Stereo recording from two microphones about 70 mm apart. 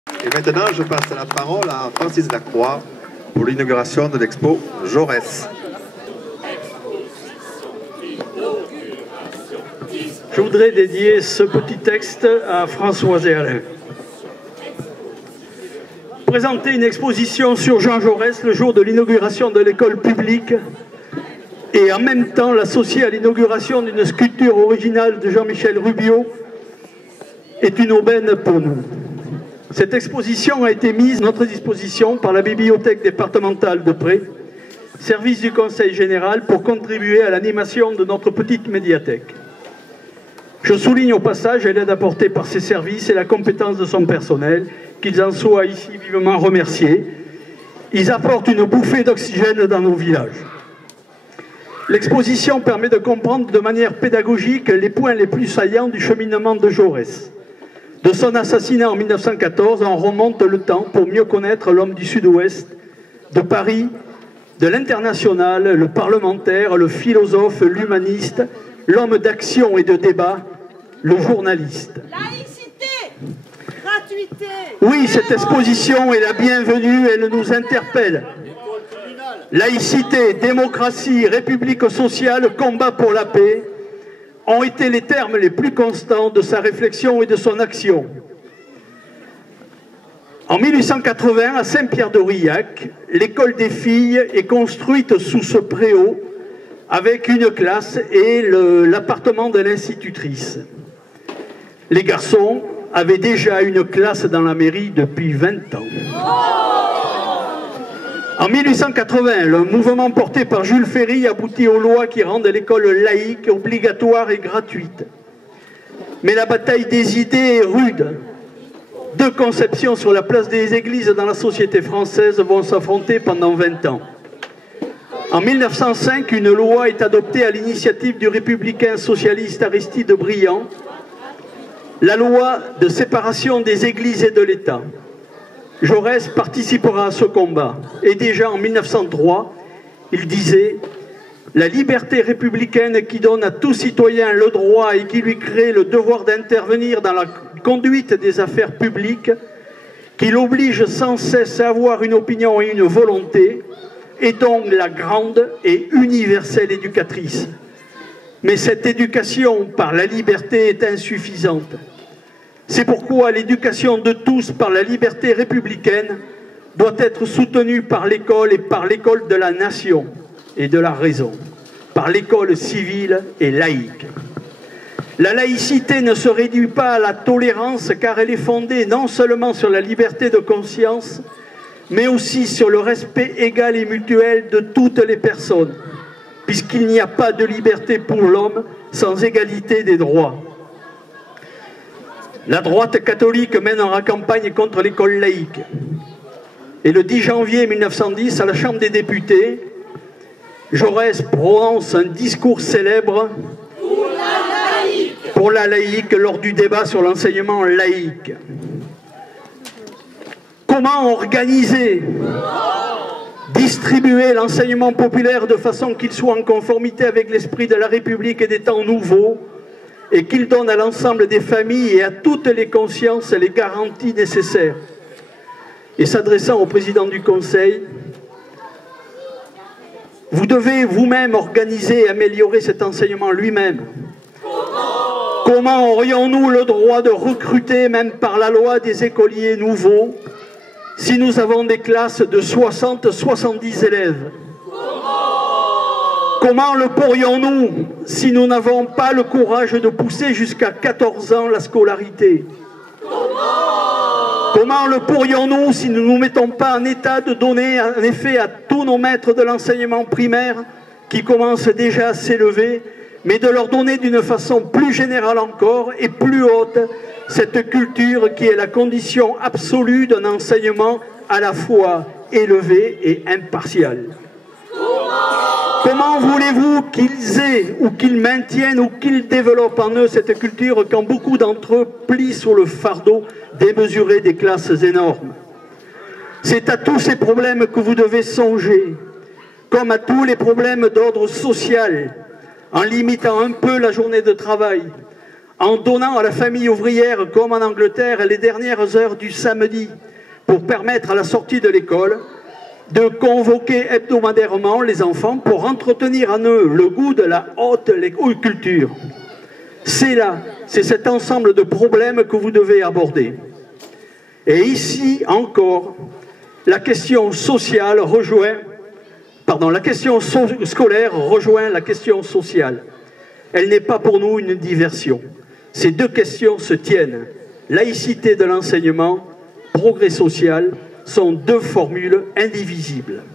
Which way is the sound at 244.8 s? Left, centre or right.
Left.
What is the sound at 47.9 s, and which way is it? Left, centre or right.
Speech, centre.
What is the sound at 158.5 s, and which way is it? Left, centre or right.
A man's voice, centre.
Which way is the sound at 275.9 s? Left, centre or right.
Centre.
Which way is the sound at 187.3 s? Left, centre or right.
Centre.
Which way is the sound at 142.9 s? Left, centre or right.
Centre.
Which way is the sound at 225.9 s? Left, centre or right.
Centre.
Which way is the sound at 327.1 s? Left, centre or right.
Centre.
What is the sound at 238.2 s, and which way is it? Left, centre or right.
Speech, centre.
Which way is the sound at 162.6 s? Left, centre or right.
Centre.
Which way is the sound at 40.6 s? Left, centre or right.
Centre.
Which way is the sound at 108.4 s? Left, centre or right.
Centre.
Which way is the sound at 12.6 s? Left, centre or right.
Centre.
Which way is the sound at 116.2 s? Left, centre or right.
Centre.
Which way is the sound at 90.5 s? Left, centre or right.
Centre.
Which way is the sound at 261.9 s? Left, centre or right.
Centre.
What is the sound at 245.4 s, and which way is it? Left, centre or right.
Choir, left.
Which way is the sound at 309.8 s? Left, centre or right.
Centre.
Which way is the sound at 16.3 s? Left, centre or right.
Centre.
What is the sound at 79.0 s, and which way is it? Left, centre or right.
A man's voice, centre.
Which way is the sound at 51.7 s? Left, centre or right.
Centre.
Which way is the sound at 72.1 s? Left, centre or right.
Left.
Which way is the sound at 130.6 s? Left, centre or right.
Left.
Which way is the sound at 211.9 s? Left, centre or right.
Centre.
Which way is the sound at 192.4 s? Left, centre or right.
Centre.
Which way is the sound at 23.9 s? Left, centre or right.
Centre.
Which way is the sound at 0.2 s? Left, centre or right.
Left.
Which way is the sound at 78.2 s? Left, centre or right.
Left.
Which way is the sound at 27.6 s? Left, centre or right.
Centre.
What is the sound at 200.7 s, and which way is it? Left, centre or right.
A man's voice, centre.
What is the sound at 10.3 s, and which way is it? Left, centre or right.
A man's voice, centre.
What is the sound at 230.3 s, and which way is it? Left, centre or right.
A man's voice, centre.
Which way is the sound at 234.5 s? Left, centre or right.
Centre.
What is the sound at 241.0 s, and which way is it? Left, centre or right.
Speech, centre.